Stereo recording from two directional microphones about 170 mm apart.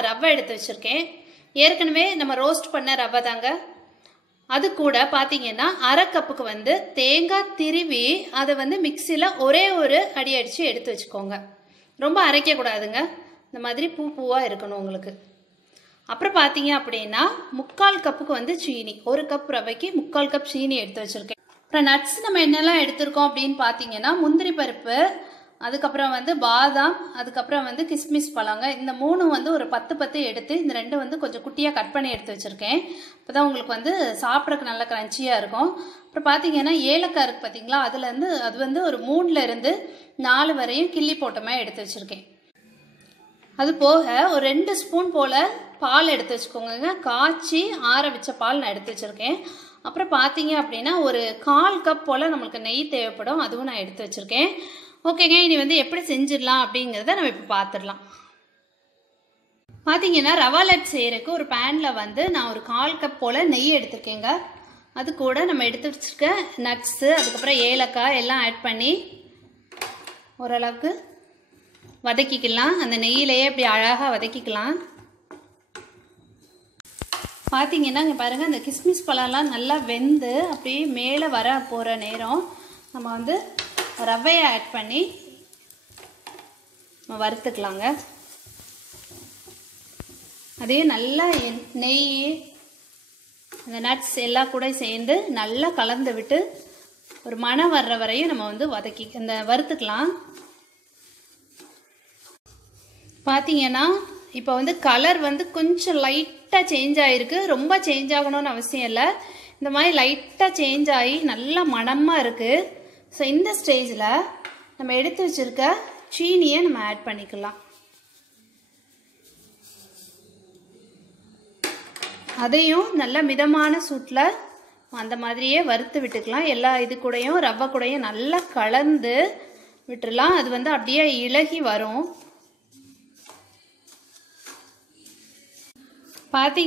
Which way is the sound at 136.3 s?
5° right (ahead or behind).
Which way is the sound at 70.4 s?
15° right (ahead or behind).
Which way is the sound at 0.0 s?
Centre (ahead or behind).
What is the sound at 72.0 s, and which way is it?
Speech, 5° right (ahead or behind).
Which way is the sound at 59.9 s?
10° right (ahead or behind).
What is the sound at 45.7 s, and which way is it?
A woman's voice, centre (ahead or behind).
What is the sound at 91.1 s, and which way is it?
Hands, 20° right (ahead or behind).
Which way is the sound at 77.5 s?
5° right (ahead or behind).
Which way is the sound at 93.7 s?
5° right (ahead or behind).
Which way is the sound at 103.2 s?
5° right (ahead or behind).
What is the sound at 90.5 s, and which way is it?
Speech, 15° right (ahead or behind).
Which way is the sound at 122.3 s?
15° right (ahead or behind).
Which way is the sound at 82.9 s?
15° right (ahead or behind).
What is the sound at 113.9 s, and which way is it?
A woman's voice, 15° right (ahead or behind).